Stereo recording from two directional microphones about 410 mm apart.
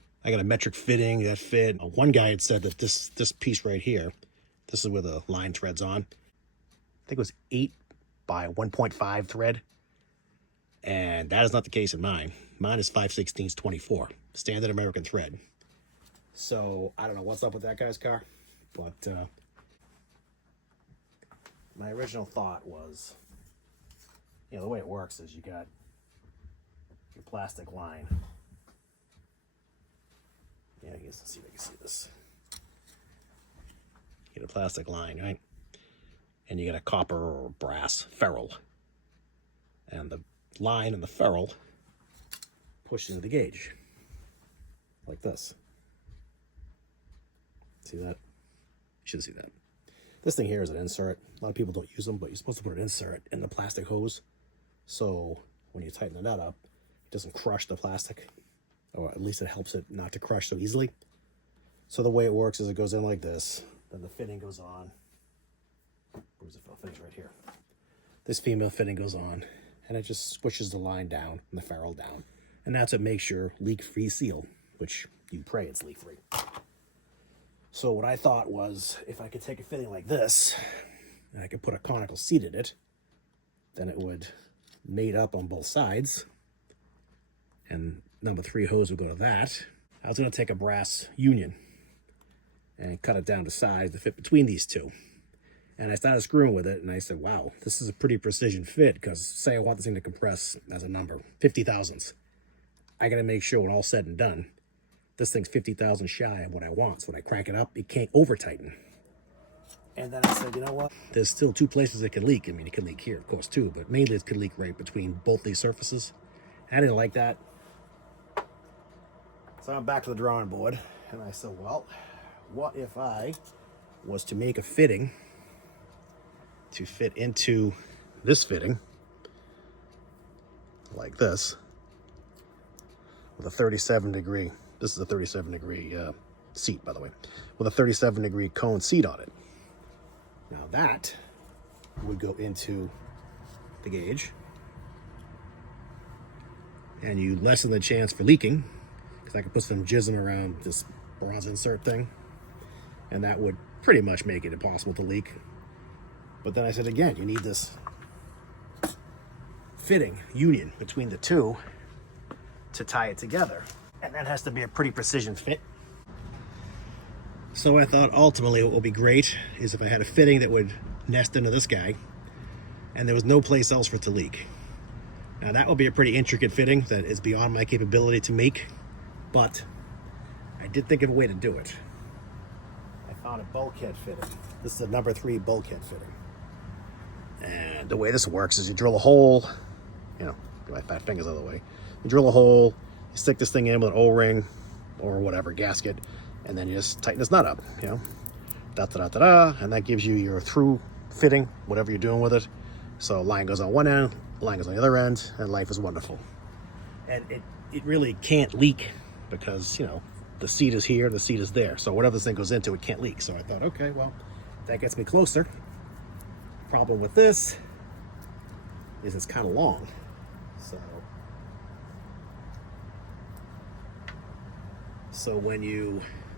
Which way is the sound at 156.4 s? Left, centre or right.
Right.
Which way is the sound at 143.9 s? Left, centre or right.
Right.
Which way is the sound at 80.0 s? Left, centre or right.
Centre.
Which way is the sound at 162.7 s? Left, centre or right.
Centre.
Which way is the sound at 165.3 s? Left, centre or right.
Centre.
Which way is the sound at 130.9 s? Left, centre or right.
Centre.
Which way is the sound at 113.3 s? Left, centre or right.
Centre.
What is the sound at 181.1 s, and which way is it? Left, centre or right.
Speech, right.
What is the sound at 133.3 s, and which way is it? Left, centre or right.
Speech, centre.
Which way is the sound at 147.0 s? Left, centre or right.
Centre.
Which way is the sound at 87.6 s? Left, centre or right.
Right.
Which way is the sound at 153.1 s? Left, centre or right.
Right.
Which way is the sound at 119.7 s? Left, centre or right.
Centre.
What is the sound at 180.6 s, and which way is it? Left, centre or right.
Speech, right.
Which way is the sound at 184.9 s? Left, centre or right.
Right.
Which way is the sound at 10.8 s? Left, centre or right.
Centre.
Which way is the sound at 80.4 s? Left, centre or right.
Right.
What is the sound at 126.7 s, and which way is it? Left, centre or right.
Speech, centre.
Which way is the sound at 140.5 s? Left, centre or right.
Right.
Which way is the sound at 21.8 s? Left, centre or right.
Right.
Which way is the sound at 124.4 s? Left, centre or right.
Right.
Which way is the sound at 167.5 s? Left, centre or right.
Right.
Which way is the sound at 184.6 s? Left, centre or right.
Centre.